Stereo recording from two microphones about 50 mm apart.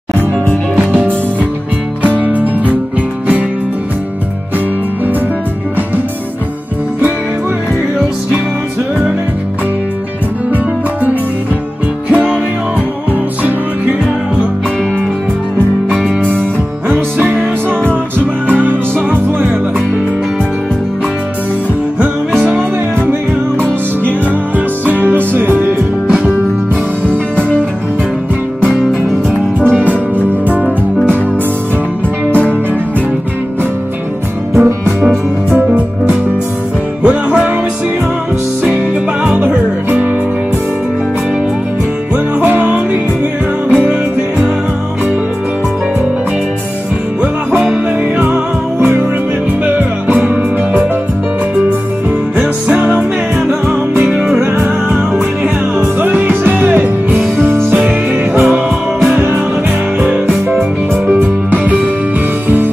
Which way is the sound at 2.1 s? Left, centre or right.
Right.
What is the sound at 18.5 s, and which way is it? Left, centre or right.
Music, right.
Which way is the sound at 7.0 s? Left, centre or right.
Right.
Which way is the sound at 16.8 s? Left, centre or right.
Right.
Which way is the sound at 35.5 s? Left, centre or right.
Right.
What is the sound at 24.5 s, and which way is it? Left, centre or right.
Music, right.